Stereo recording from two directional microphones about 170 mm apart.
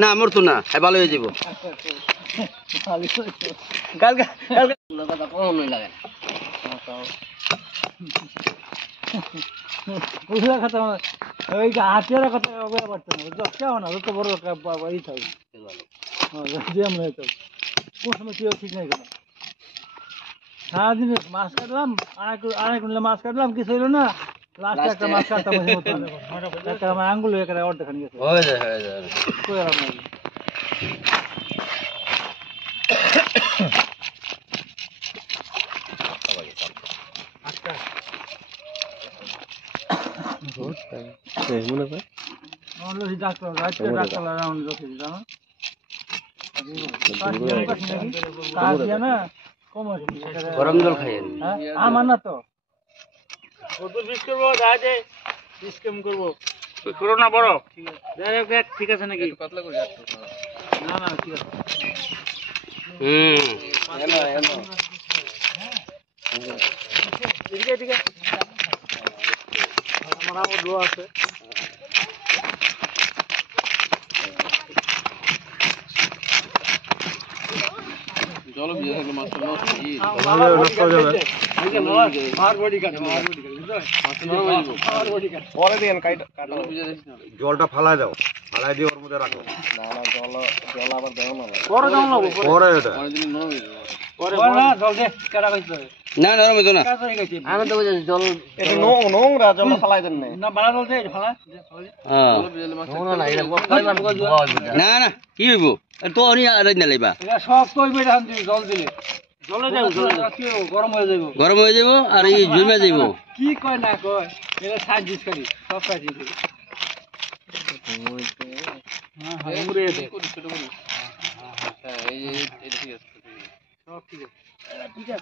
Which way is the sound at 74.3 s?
15° right (ahead or behind).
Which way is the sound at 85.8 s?
60° left (ahead or behind).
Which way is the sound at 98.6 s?
55° left (ahead or behind).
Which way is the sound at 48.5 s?
25° right (ahead or behind).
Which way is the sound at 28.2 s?
20° left (ahead or behind).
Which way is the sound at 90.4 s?
10° left (ahead or behind).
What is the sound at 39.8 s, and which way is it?
Dog, 15° right (ahead or behind).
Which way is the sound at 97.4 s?
5° left (ahead or behind).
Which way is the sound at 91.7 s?
Centre (ahead or behind).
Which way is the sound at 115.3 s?
5° right (ahead or behind).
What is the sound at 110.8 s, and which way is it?
Speech, 45° left (ahead or behind).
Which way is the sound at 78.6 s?
55° left (ahead or behind).